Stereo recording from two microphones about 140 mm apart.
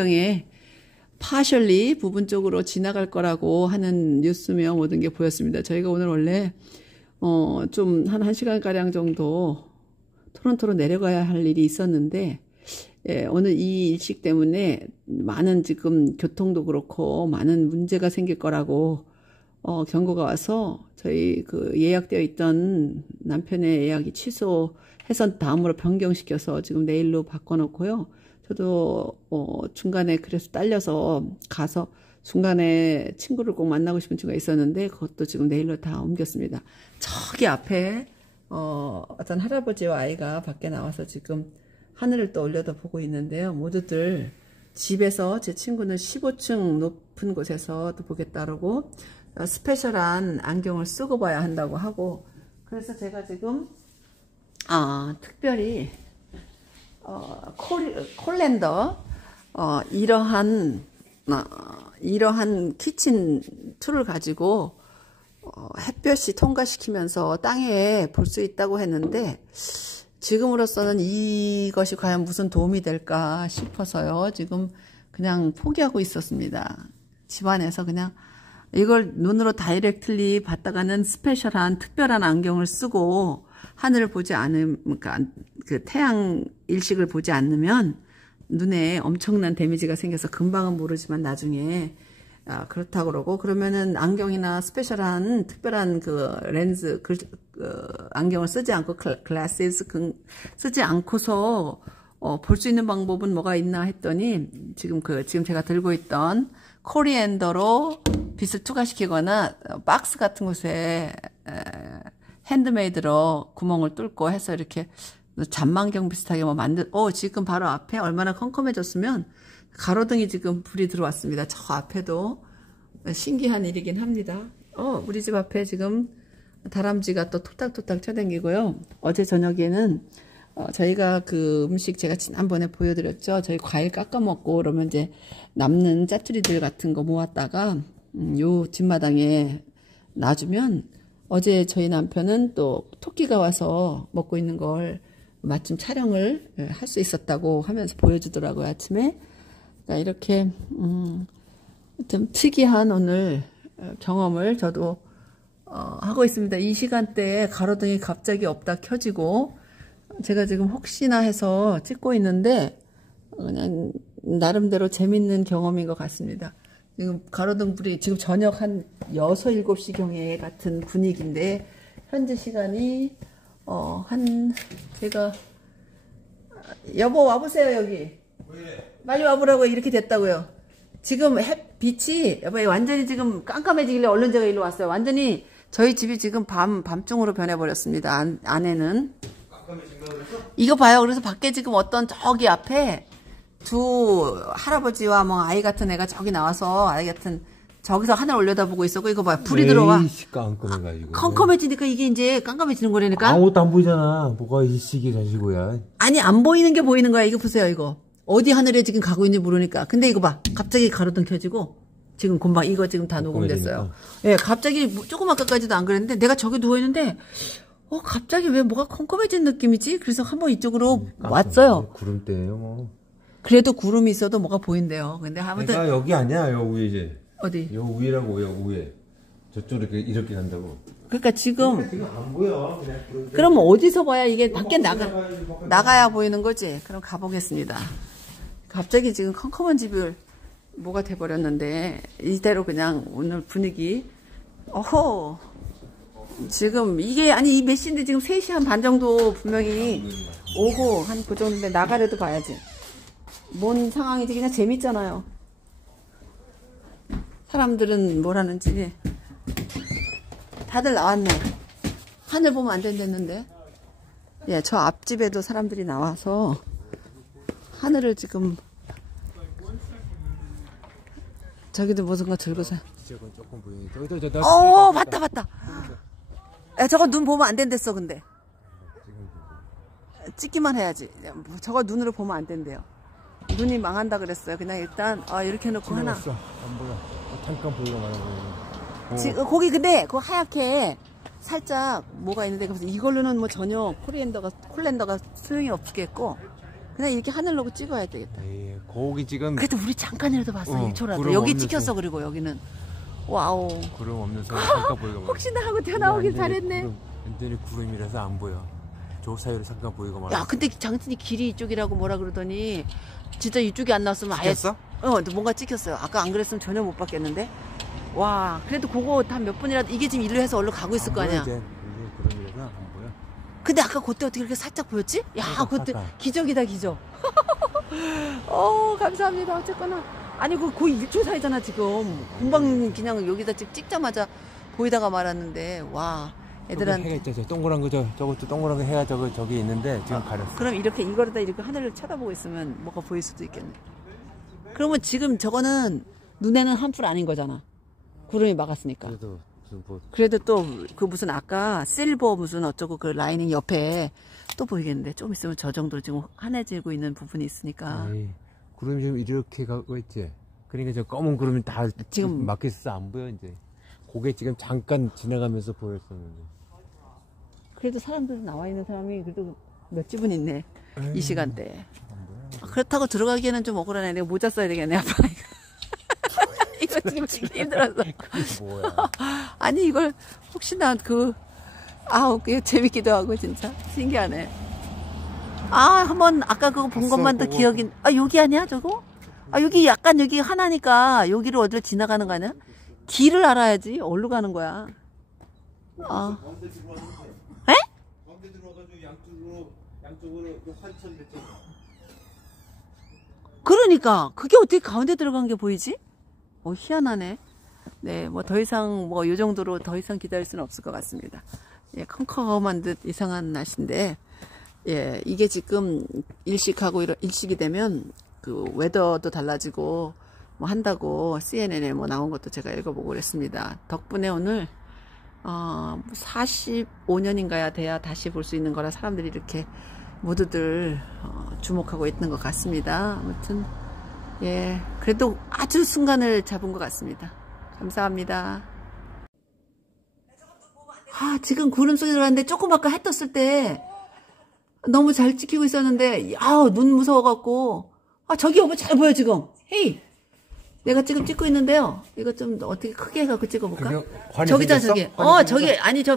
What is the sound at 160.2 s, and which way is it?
Speech, 15° right (ahead or behind).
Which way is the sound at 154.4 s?
15° right (ahead or behind).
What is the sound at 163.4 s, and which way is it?
Bird, 40° right (ahead or behind).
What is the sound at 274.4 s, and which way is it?
Speech, 20° left (ahead or behind).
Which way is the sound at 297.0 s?
25° right (ahead or behind).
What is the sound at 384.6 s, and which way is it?
Vehicle, 40° right (ahead or behind).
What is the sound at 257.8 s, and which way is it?
Speech, 35° left (ahead or behind).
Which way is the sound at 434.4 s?
10° left (ahead or behind).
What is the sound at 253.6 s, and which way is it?
A woman's voice, 20° right (ahead or behind).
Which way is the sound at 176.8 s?
20° right (ahead or behind).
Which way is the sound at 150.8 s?
50° left (ahead or behind).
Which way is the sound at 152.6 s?
35° left (ahead or behind).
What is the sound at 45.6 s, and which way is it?
Speech, 30° right (ahead or behind).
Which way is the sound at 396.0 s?
25° left (ahead or behind).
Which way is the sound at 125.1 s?
15° right (ahead or behind).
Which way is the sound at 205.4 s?
20° left (ahead or behind).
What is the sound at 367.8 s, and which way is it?
Speech, 45° left (ahead or behind).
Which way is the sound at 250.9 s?
5° right (ahead or behind).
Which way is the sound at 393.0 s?
Centre (ahead or behind).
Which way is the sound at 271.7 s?
30° left (ahead or behind).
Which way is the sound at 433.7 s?
25° right (ahead or behind).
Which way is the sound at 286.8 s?
50° right (ahead or behind).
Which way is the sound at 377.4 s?
5° left (ahead or behind).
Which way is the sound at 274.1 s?
35° left (ahead or behind).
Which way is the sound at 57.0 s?
20° left (ahead or behind).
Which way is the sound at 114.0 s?
Centre (ahead or behind).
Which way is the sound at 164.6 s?
15° right (ahead or behind).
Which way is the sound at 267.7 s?
30° left (ahead or behind).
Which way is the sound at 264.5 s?
25° left (ahead or behind).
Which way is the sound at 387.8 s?
15° left (ahead or behind).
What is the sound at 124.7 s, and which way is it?
Speech, 30° right (ahead or behind).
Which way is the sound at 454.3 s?
Centre (ahead or behind).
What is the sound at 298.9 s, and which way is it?
Speech, 5° left (ahead or behind).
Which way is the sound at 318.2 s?
15° right (ahead or behind).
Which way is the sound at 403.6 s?
5° left (ahead or behind).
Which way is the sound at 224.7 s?
10° right (ahead or behind).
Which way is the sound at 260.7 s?
15° left (ahead or behind).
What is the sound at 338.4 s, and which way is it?
Speech, 20° left (ahead or behind).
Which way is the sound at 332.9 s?
5° right (ahead or behind).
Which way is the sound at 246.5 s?
20° left (ahead or behind).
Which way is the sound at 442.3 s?
30° left (ahead or behind).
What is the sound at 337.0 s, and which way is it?
Speech, 50° left (ahead or behind).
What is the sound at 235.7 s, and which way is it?
A woman's voice, 20° left (ahead or behind).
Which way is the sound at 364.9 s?
40° left (ahead or behind).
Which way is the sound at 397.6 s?
15° left (ahead or behind).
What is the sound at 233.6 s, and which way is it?
Speech, 30° left (ahead or behind).